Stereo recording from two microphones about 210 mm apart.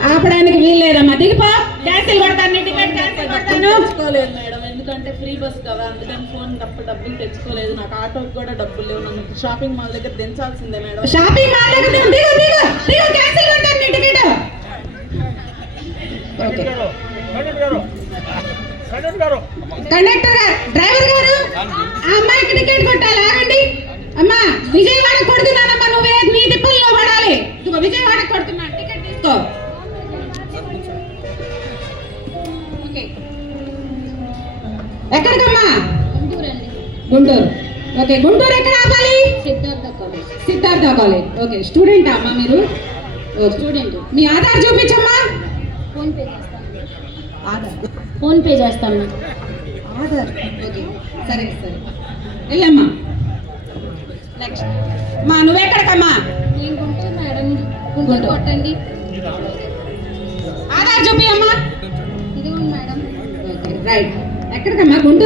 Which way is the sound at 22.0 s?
40° right (ahead or behind).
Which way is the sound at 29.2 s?
40° right (ahead or behind).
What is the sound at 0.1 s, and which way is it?
A woman's voice, 40° right (ahead or behind).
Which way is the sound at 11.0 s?
40° right (ahead or behind).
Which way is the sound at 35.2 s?
45° right (ahead or behind).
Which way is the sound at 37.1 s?
45° right (ahead or behind).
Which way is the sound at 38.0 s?
45° right (ahead or behind).